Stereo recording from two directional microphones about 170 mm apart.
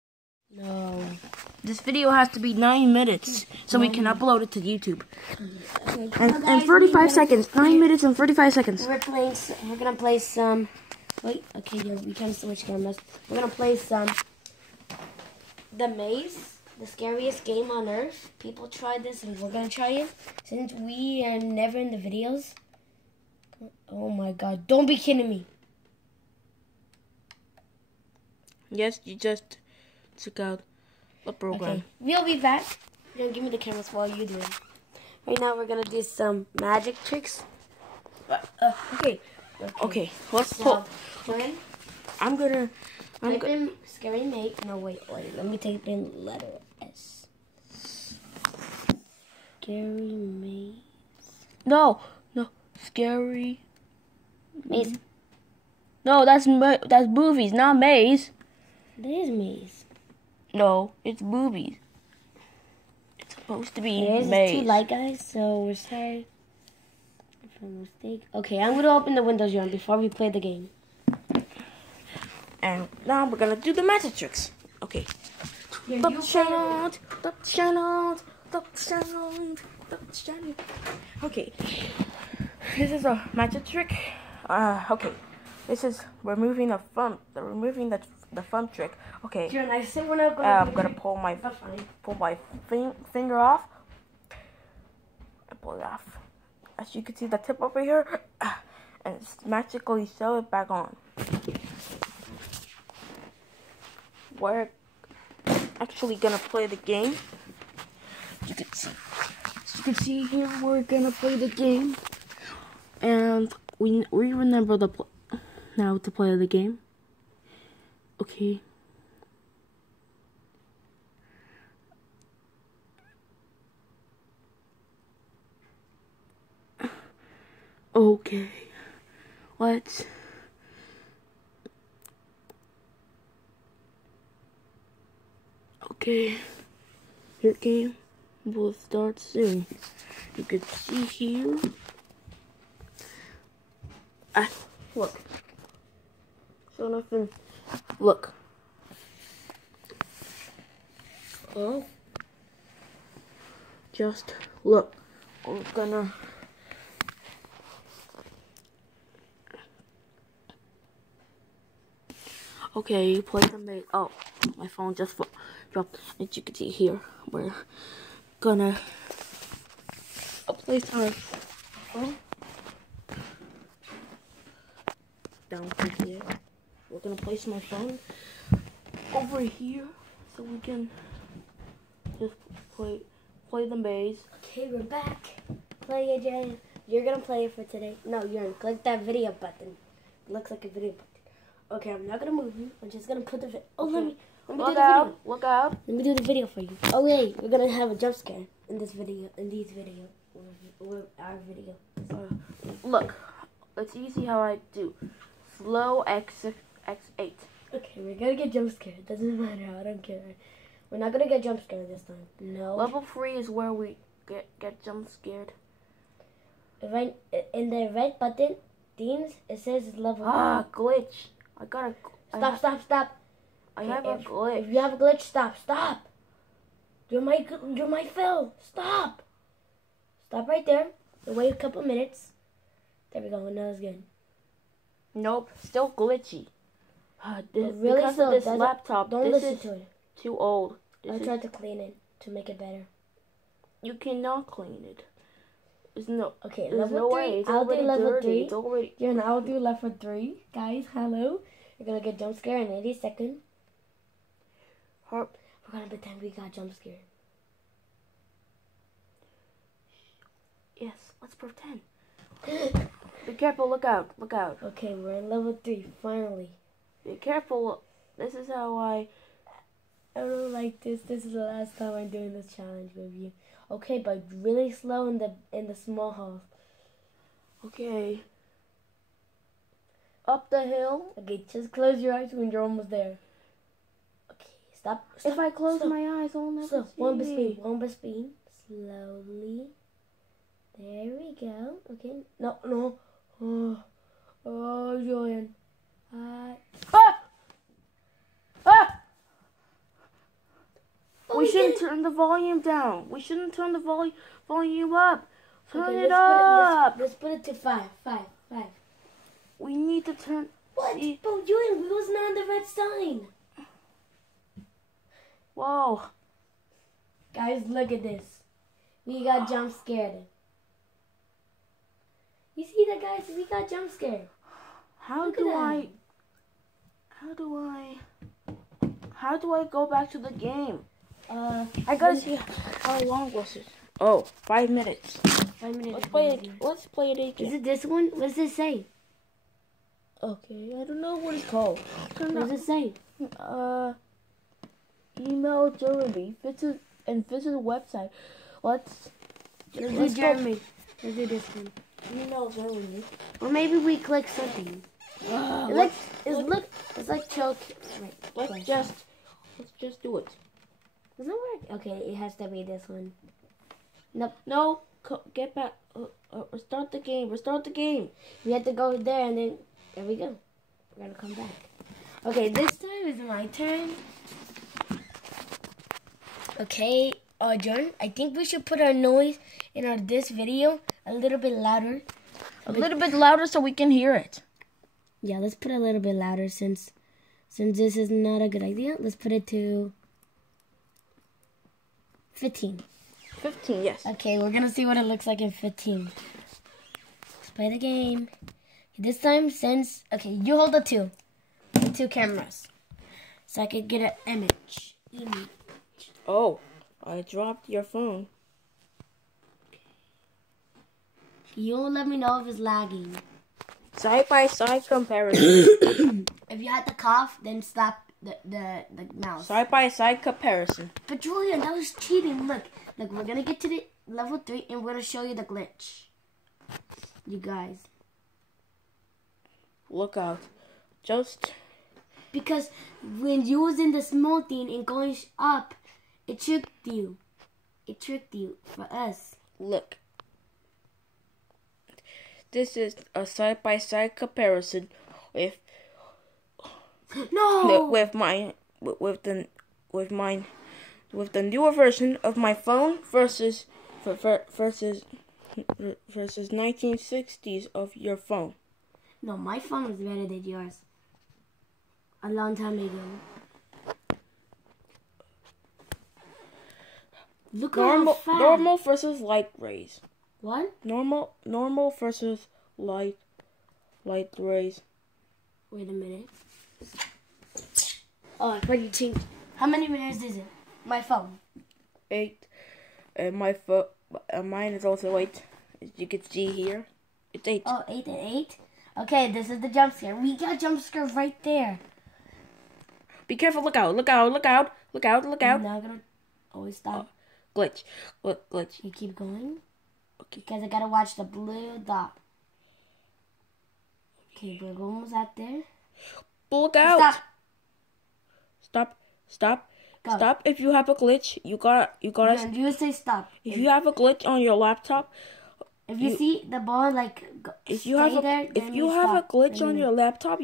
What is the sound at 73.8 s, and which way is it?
Speech, 5° left (ahead or behind).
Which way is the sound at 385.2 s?
65° left (ahead or behind).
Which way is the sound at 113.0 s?
10° left (ahead or behind).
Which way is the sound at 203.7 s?
10° right (ahead or behind).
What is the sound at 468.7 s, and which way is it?
Speech, 35° left (ahead or behind).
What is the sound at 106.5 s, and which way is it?
Speech, 10° left (ahead or behind).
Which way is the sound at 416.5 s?
25° left (ahead or behind).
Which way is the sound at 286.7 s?
Centre (ahead or behind).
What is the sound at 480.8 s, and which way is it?
A woman's voice, centre (ahead or behind).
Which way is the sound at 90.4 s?
Centre (ahead or behind).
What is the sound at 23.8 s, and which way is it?
A woman's voice, 40° left (ahead or behind).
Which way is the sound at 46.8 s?
25° left (ahead or behind).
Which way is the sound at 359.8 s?
20° left (ahead or behind).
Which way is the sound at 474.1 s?
45° left (ahead or behind).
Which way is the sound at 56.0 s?
5° left (ahead or behind).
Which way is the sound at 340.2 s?
20° left (ahead or behind).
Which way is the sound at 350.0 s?
10° left (ahead or behind).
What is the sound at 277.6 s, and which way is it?
Speech, 10° right (ahead or behind).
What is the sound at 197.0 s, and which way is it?
A woman's voice, 25° left (ahead or behind).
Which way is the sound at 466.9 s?
35° left (ahead or behind).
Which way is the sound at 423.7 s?
15° left (ahead or behind).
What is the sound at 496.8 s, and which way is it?
A woman's voice, 30° left (ahead or behind).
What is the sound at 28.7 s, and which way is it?
Speech, centre (ahead or behind).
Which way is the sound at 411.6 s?
30° left (ahead or behind).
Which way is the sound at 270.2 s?
5° right (ahead or behind).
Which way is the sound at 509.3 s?
40° left (ahead or behind).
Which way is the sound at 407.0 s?
40° left (ahead or behind).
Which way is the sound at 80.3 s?
60° right (ahead or behind).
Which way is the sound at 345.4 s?
20° right (ahead or behind).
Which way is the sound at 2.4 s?
30° right (ahead or behind).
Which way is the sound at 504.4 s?
35° left (ahead or behind).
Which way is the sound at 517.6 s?
35° left (ahead or behind).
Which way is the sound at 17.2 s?
40° left (ahead or behind).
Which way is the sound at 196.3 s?
10° left (ahead or behind).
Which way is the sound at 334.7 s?
25° left (ahead or behind).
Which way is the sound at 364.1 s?
5° left (ahead or behind).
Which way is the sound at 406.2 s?
30° left (ahead or behind).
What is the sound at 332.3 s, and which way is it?
Speech, 20° left (ahead or behind).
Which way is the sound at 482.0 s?
20° left (ahead or behind).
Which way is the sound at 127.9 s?
10° left (ahead or behind).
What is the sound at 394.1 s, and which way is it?
Speech, 55° left (ahead or behind).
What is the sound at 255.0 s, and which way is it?
Speech, 10° right (ahead or behind).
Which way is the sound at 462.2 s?
15° left (ahead or behind).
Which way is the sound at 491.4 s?
25° left (ahead or behind).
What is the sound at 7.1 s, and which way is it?
Speech, centre (ahead or behind).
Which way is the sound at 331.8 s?
10° left (ahead or behind).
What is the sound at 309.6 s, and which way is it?
Speech, centre (ahead or behind).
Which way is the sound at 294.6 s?
Centre (ahead or behind).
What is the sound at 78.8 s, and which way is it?
A woman's voice, 45° right (ahead or behind).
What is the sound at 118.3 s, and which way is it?
Speech, 90° left.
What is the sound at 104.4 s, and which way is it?
Speech, 10° left (ahead or behind).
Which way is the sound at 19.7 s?
50° left (ahead or behind).